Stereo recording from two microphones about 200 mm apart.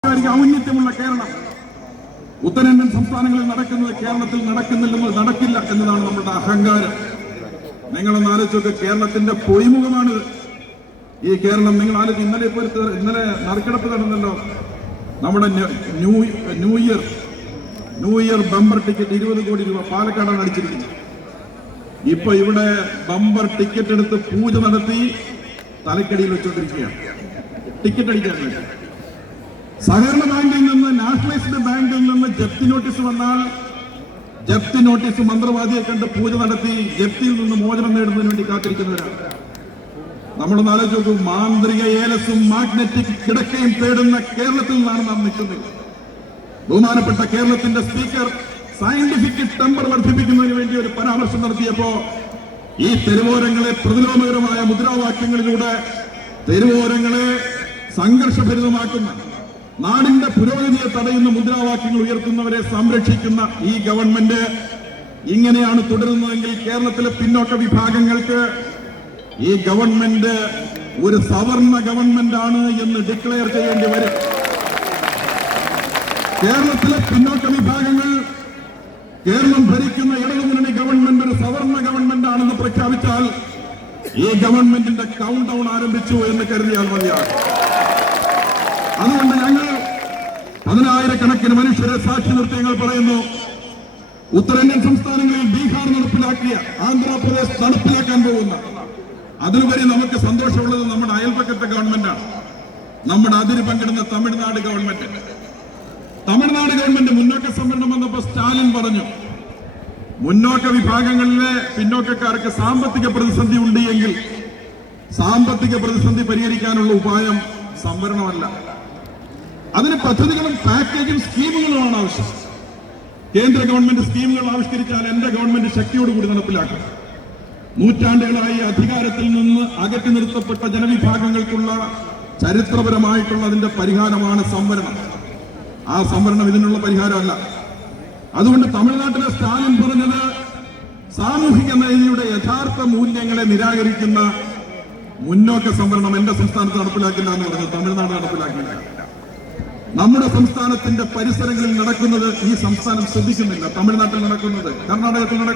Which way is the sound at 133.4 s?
20° right (ahead or behind).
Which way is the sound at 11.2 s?
20° right (ahead or behind).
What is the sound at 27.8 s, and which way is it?
A man's voice, 25° right (ahead or behind).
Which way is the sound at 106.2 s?
50° left (ahead or behind).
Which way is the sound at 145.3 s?
20° right (ahead or behind).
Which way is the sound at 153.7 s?
20° right (ahead or behind).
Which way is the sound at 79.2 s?
25° right (ahead or behind).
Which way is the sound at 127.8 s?
50° right (ahead or behind).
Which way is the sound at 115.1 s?
20° right (ahead or behind).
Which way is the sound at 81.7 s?
25° right (ahead or behind).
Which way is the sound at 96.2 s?
35° left (ahead or behind).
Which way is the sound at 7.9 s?
20° right (ahead or behind).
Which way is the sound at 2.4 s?
25° right (ahead or behind).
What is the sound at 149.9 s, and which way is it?
A man's voice, 20° right (ahead or behind).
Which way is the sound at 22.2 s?
20° right (ahead or behind).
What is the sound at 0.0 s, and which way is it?
Speech, 15° right (ahead or behind).